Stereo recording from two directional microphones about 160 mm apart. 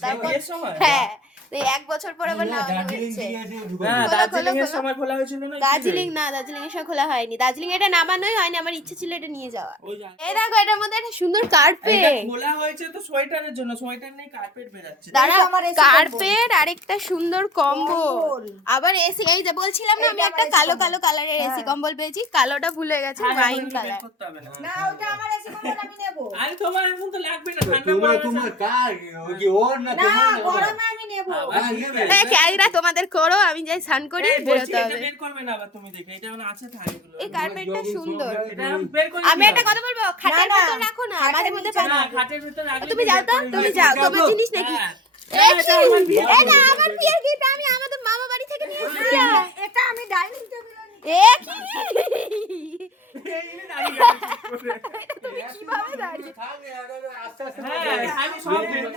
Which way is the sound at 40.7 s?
5° left (ahead or behind).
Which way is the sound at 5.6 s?
15° right (ahead or behind).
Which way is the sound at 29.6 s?
30° right (ahead or behind).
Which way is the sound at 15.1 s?
5° right (ahead or behind).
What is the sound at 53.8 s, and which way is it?
Speech, 10° right (ahead or behind).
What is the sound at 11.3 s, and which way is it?
A child's voice, 25° right (ahead or behind).